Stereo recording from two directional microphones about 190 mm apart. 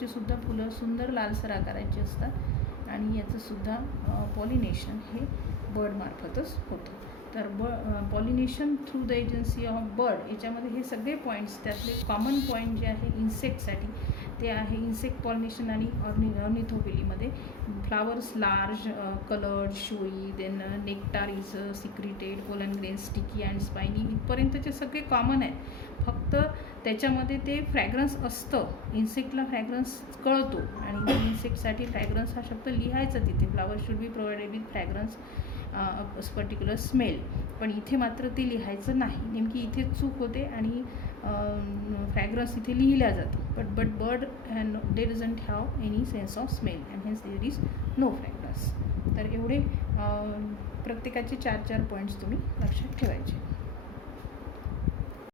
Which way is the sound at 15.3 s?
55° left (ahead or behind).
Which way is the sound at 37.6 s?
50° left (ahead or behind).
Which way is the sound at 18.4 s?
55° left (ahead or behind).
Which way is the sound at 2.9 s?
55° left (ahead or behind).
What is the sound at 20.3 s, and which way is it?
A woman's voice, 55° left (ahead or behind).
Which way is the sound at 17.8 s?
50° left (ahead or behind).